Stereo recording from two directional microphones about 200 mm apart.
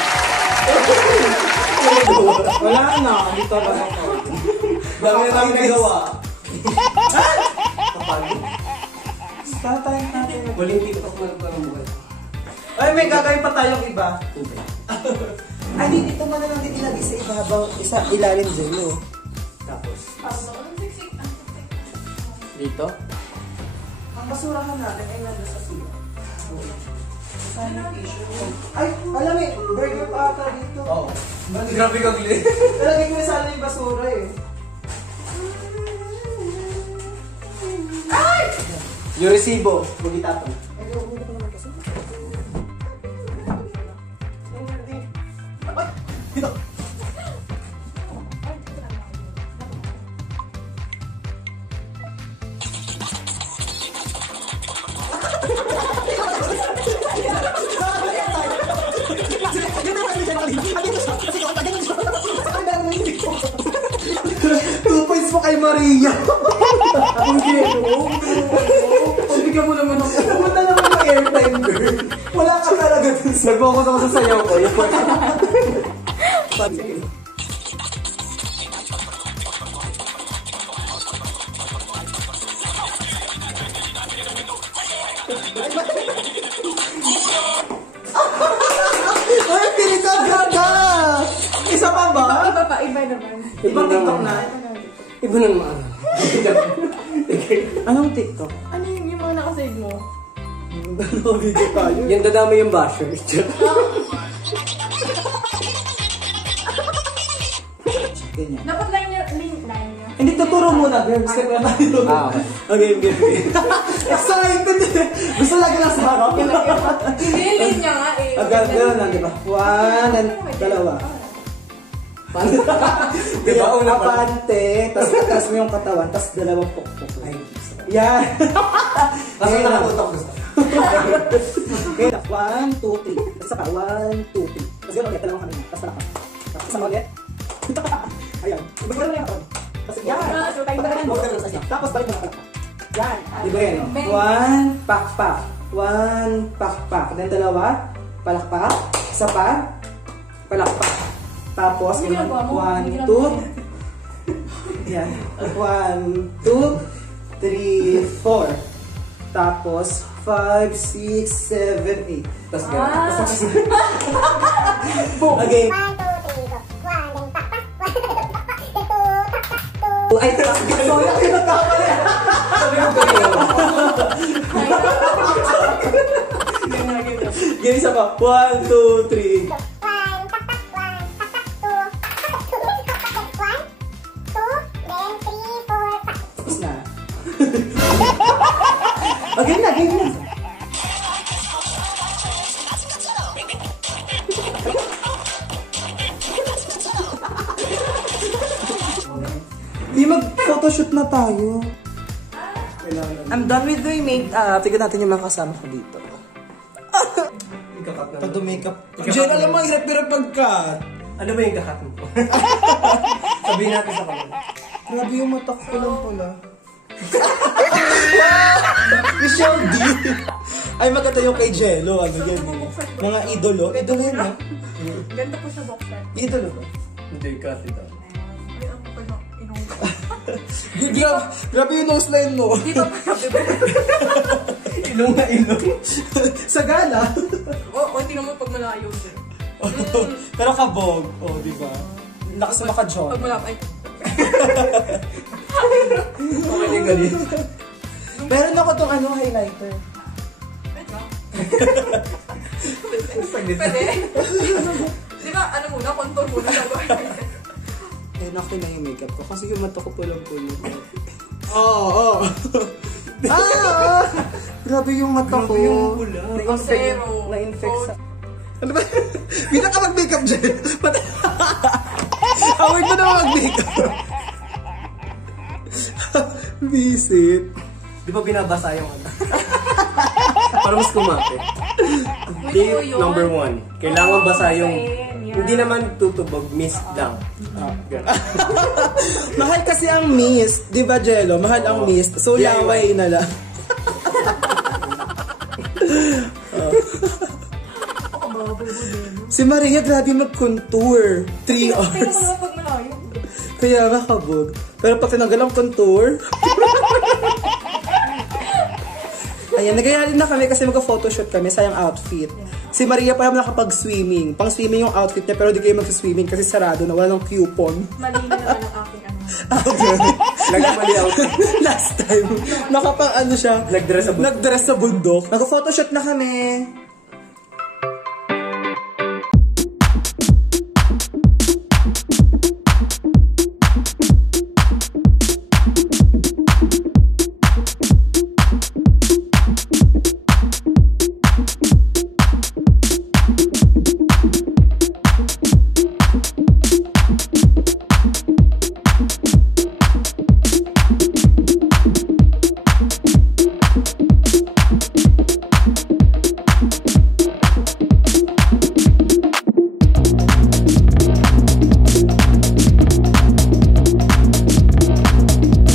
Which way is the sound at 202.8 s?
5° left (ahead or behind).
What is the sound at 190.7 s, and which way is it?
Music, 35° right (ahead or behind).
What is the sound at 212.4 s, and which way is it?
Laughter, centre (ahead or behind).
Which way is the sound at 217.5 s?
Centre (ahead or behind).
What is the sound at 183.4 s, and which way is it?
Music, 5° right (ahead or behind).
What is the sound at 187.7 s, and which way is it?
Music, centre (ahead or behind).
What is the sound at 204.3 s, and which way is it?
A woman's voice, 10° right (ahead or behind).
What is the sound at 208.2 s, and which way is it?
A man's voice, 20° left (ahead or behind).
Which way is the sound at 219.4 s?
Centre (ahead or behind).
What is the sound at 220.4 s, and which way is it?
A man's voice, 25° left (ahead or behind).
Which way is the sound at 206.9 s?
15° right (ahead or behind).